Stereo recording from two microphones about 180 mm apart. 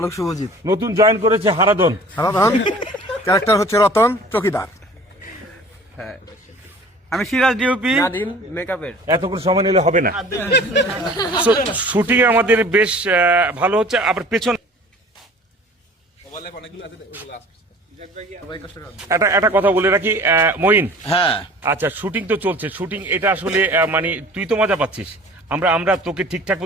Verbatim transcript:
শুভজিৎ নতুন জয়েন করেছে হারাধন হারাধন ক্যারেক্টার হচ্ছে রতন চকিদার। হ্যাঁ আমি সিরাজ ডিওপি নাদিম মেকআপের। এতক্ষণ সময় নিলে হবে না। শুটিং আমাদের বেশ ভালো হচ্ছে। আবার পেছন একটা একটা কথা বলে রাখি মঈন। হ্যাঁ আচ্ছা শুটিং তো চলছে। শুটিং এটা আসলে মানে তুই তো মজা পাচ্ছিস, আমরা আমরা তোকে ঠিকঠাক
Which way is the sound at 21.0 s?
30° left (ahead or behind).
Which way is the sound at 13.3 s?
10° right (ahead or behind).